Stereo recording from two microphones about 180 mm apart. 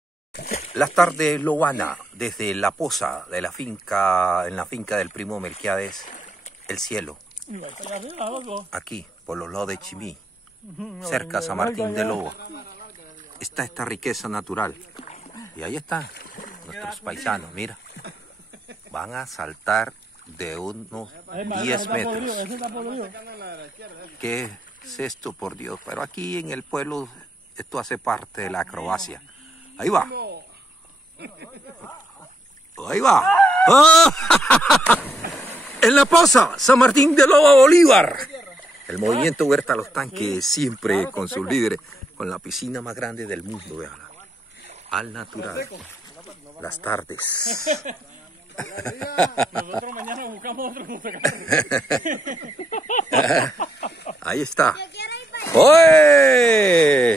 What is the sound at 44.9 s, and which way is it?
Speech, centre (ahead or behind).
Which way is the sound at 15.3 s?
15° left (ahead or behind).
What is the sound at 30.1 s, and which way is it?
Speech, 65° right (ahead or behind).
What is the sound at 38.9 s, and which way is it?
Speech, centre (ahead or behind).